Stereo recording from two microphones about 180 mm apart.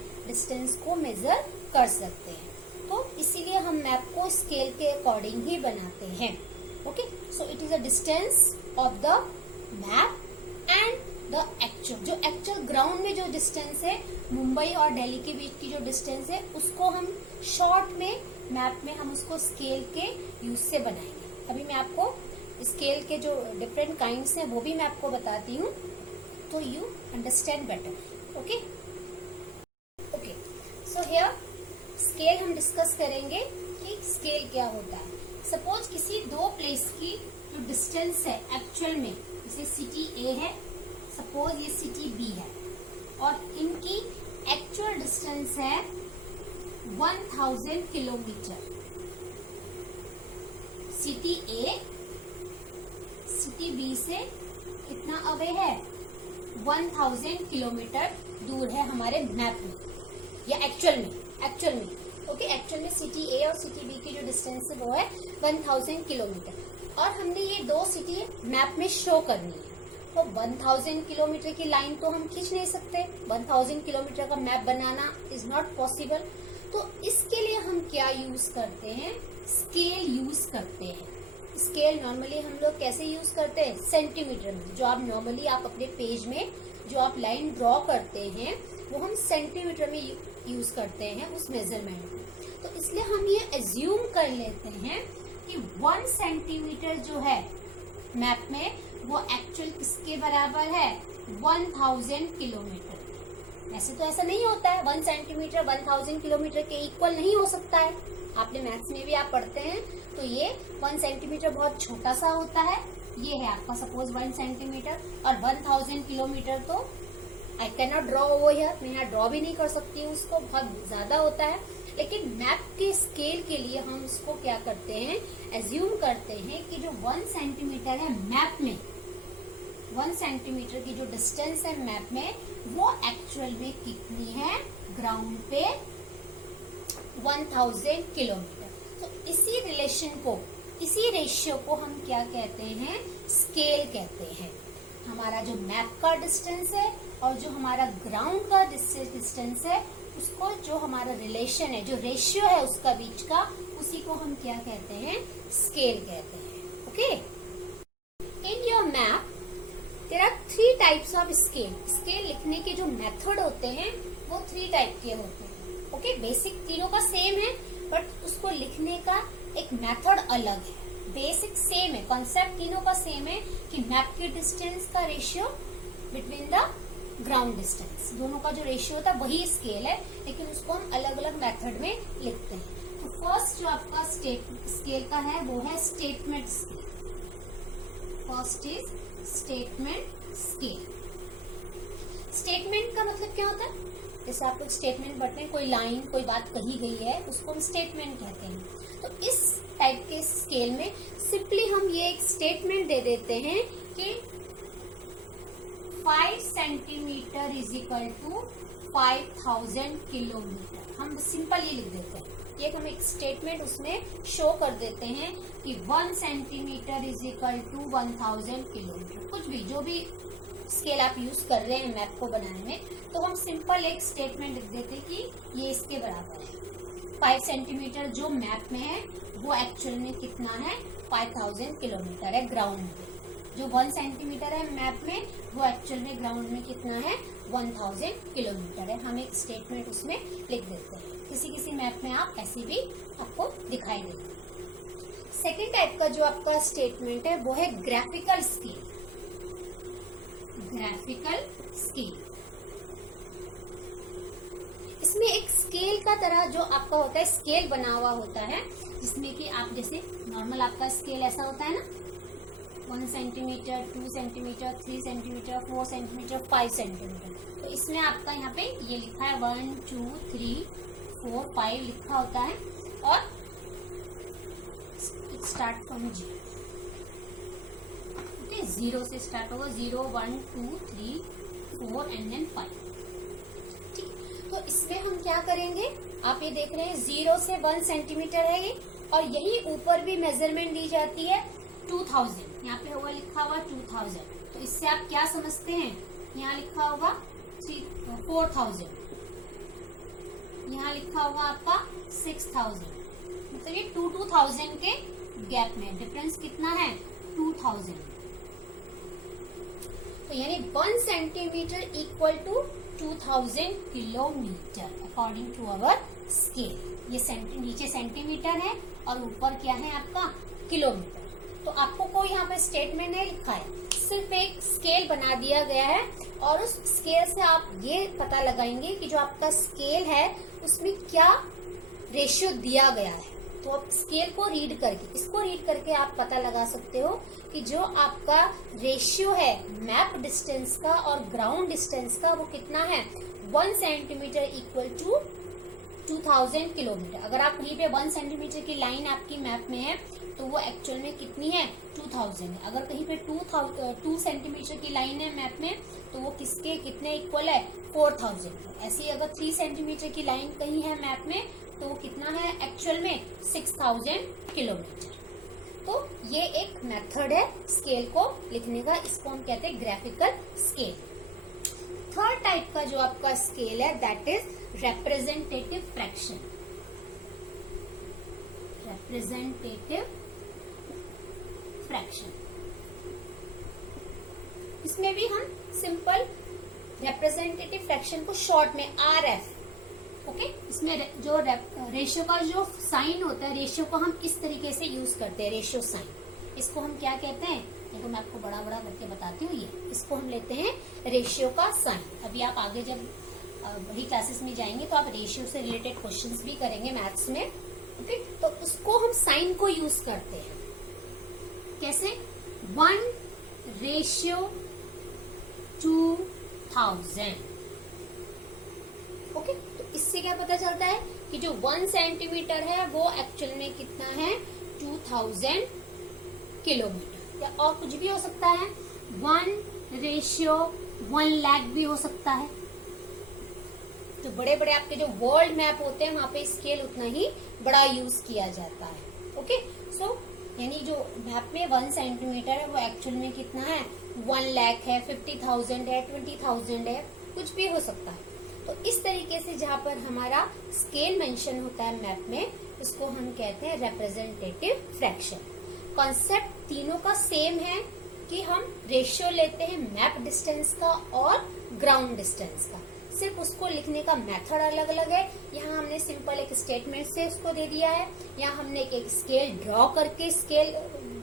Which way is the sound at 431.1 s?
10° left (ahead or behind).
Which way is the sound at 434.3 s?
40° left (ahead or behind).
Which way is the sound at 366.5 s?
45° left (ahead or behind).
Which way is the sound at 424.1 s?
40° left (ahead or behind).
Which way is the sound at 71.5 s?
40° left (ahead or behind).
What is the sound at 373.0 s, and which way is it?
A woman's voice, 40° left (ahead or behind).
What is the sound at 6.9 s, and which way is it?
A woman's voice, 35° left (ahead or behind).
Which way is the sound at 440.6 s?
35° left (ahead or behind).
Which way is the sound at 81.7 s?
40° left (ahead or behind).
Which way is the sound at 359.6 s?
35° left (ahead or behind).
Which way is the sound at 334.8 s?
40° left (ahead or behind).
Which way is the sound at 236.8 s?
40° left (ahead or behind).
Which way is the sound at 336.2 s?
40° left (ahead or behind).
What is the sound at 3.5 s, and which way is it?
A woman's voice, 40° left (ahead or behind).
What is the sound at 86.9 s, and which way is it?
A woman's voice, 40° left (ahead or behind).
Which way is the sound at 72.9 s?
40° left (ahead or behind).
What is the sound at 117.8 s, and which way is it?
A woman's voice, 45° left (ahead or behind).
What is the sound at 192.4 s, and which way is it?
A woman's voice, 40° left (ahead or behind).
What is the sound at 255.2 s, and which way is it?
A woman's voice, 45° left (ahead or behind).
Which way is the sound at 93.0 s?
45° left (ahead or behind).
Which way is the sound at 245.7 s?
35° left (ahead or behind).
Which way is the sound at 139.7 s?
40° left (ahead or behind).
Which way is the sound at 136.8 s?
40° left (ahead or behind).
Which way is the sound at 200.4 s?
35° left (ahead or behind).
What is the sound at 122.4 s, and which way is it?
A woman's voice, 45° left (ahead or behind).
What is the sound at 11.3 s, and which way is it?
A woman's voice, 35° left (ahead or behind).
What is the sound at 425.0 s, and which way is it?
A woman's voice, 35° left (ahead or behind).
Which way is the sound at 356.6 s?
35° left (ahead or behind).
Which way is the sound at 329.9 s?
40° left (ahead or behind).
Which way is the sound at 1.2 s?
40° left (ahead or behind).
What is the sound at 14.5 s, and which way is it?
A woman's voice, 35° left (ahead or behind).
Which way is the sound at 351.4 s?
35° left (ahead or behind).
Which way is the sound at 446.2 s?
35° left (ahead or behind).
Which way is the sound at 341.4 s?
40° left (ahead or behind).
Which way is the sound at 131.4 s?
40° left (ahead or behind).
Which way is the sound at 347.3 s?
35° left (ahead or behind).